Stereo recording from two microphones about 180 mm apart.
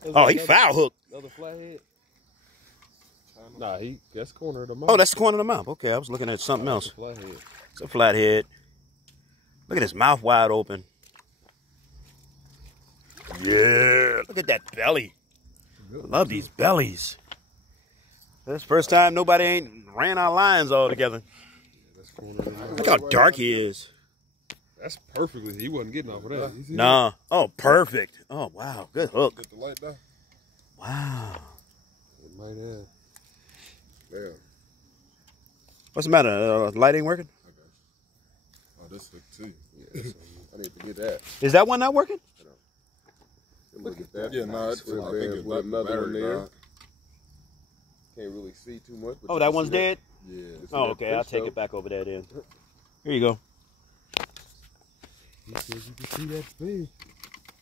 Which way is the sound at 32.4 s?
45° right (ahead or behind).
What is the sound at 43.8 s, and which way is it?
Speech, 5° left (ahead or behind).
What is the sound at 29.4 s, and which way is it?
Speech, 65° right (ahead or behind).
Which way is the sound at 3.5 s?
35° right (ahead or behind).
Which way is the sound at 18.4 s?
15° right (ahead or behind).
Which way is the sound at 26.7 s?
Centre (ahead or behind).